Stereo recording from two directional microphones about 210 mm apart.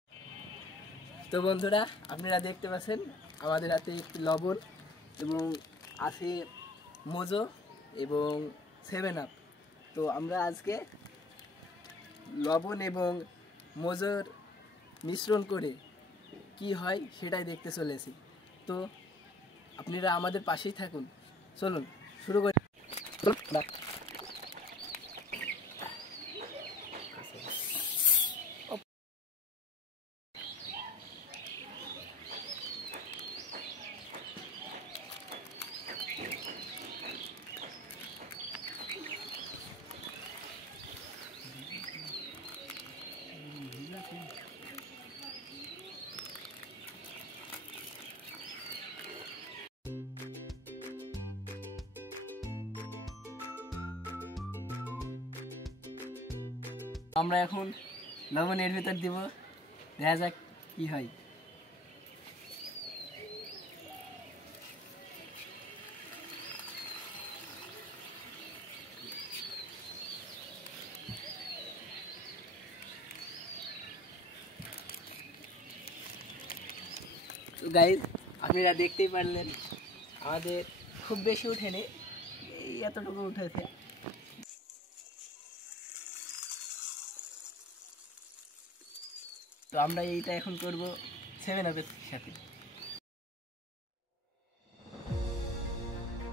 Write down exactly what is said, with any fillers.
তো বন্ধুরা আপনারা দেখতে পাচ্ছেন আমাদের হাতে একটি লবণ এবং আছে মোজো এবং সেভেন আপ। তো আমরা আজকে লবণ এবং মোজোর মিশ্রণ করে কি হয় সেটাই দেখতে চলেছি। তো আপনারা আমাদের পাশেই থাকুন, চলুন শুরু করি। আমরা এখন লবণের ভিতর দিব, দেখা যাক কি হয়। তো গাইস আপনারা দেখতেই পারলেন আমাদের খুব বেশি উঠেনি, এই এতটুকু উঠেছে। তো আমরা এইটা এখন করব সেভেন আপের সাথে।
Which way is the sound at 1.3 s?
25° left (ahead or behind).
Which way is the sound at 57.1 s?
25° left (ahead or behind).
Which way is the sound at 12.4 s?
20° left (ahead or behind).